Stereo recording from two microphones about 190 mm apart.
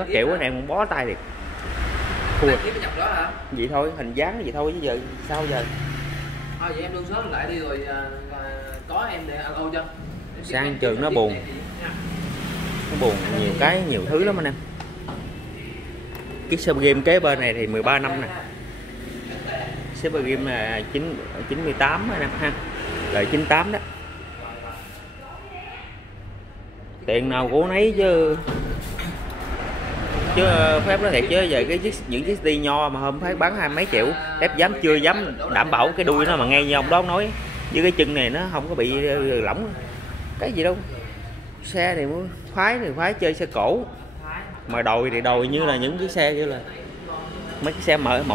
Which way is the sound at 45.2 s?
25° right (ahead or behind).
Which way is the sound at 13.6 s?
15° right (ahead or behind).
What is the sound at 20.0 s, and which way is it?
Speech, 5° right (ahead or behind).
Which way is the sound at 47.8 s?
10° right (ahead or behind).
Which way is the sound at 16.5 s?
20° right (ahead or behind).